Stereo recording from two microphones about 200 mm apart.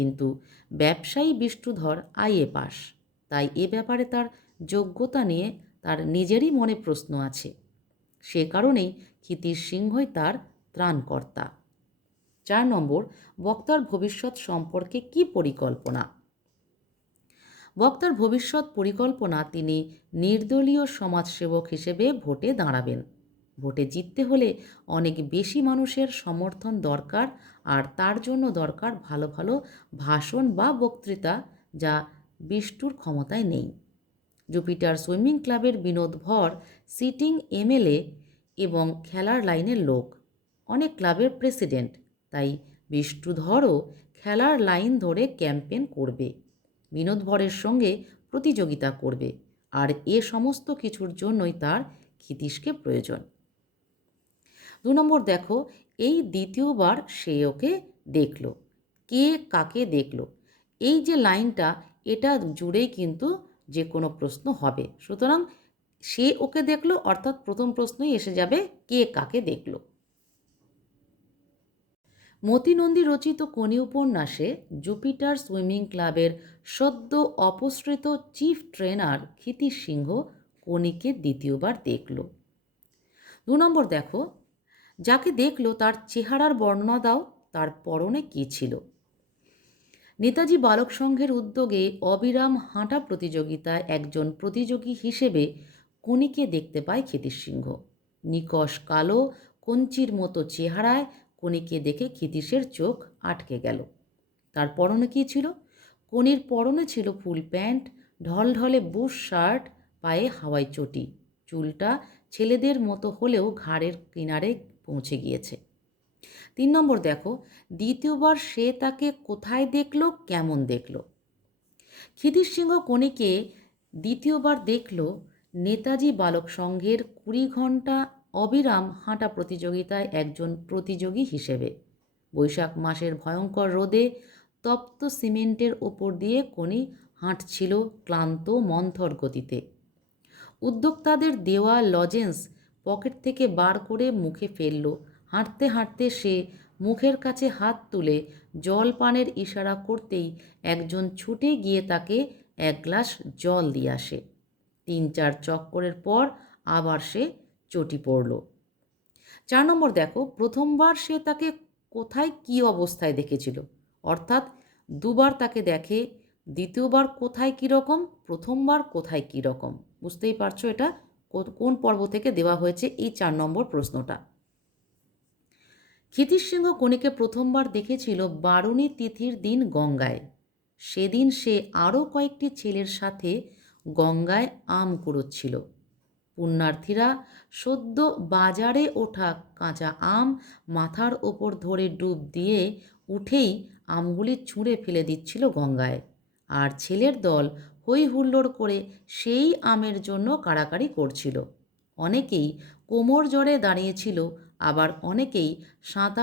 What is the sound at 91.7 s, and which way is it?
Speech, 50° left (ahead or behind).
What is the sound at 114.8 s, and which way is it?
Speech, 50° left (ahead or behind).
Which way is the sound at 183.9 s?
55° left (ahead or behind).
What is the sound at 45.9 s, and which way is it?
Speech, 50° left (ahead or behind).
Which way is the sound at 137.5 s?
50° left (ahead or behind).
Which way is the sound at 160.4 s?
45° left (ahead or behind).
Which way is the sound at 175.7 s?
55° left (ahead or behind).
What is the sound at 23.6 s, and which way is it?
Speech, 55° left (ahead or behind).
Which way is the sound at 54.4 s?
50° left (ahead or behind).